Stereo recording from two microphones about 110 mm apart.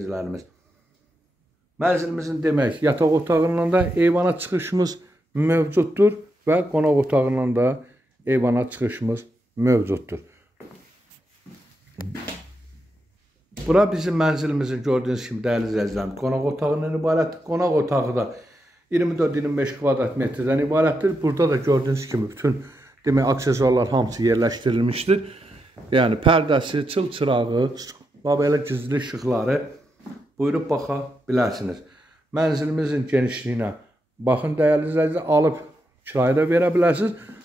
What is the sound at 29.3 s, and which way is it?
A man's voice, 5° right (ahead or behind).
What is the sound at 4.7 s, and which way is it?
Speech, 35° right (ahead or behind).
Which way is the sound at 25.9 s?
50° right (ahead or behind).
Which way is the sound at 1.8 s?
25° right (ahead or behind).